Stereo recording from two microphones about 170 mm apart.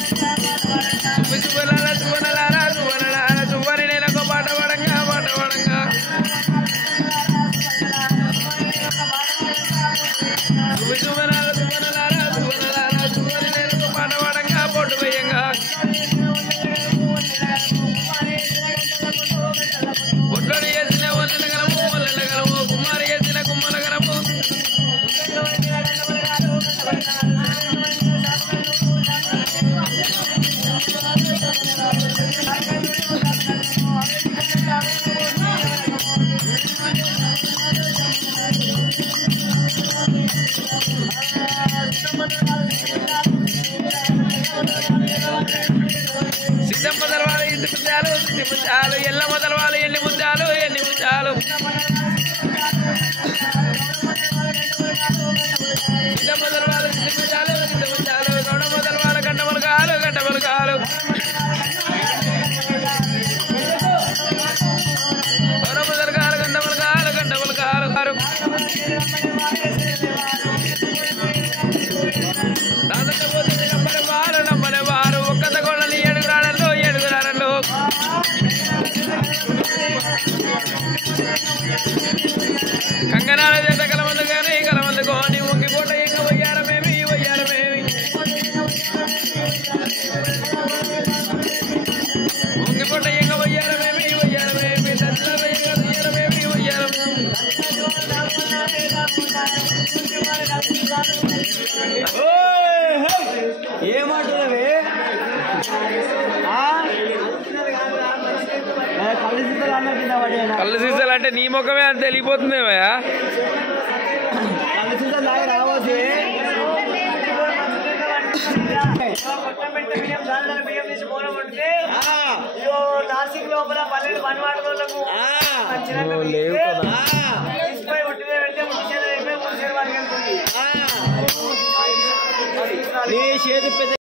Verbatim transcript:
ఎల్ల మొదలవాలి ఎన్ని ముత్యాలు ఎన్ని ముత్యాలు సిద్ధ మొదలవాలి సిద్ధ ముత్యాలు సిద్ధ ముత్యాలు గౌడ మొదలవాలి గంట మొలకాలు గంట మొలకాలు గౌడ మొదలకాలు గంట మొలకాలు గంట మొలకాలు నమ్మని వారు నమ్మని వారు ఒక్కత కొడని ఏడుగురాడల్లో ఏడుగురాడల్లో కంగనాల చేత కలమందు కానీ కలమందు కోని ముక్కి పూట ఇంకా వయ్యారమేమి వయ్యారమేమి ముక్కి పూట ఇంకా వయ్యారమేమి వయ్యారమేమి వయ్యారమేమి వయ్యారమేమి ఏమంటున్నావే కళ్ళు సీసాలు అంటే నీ ముఖమే అంత వెళ్ళిపోతుందేమయ్యా కళ్ళు సీసాలు లాగా రావచ్చు నాసిక్ లోపల పన్నెండు పనివాడులకు నీ చేతి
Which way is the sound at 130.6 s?
55° right (ahead or behind).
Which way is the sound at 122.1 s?
55° right (ahead or behind).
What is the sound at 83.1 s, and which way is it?
Music, centre (ahead or behind).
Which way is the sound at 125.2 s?
50° right (ahead or behind).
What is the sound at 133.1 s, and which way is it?
A man's voice, 60° right (ahead or behind).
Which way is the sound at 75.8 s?
5° right (ahead or behind).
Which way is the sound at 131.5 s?
50° left (ahead or behind).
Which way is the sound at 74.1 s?
15° left (ahead or behind).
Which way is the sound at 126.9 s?
55° right (ahead or behind).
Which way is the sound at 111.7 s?
10° right (ahead or behind).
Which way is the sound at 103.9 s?
55° right (ahead or behind).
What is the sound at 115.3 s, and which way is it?
A man's voice, 65° right (ahead or behind).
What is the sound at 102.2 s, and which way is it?
Clink, 60° right (ahead or behind).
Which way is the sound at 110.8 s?
10° right (ahead or behind).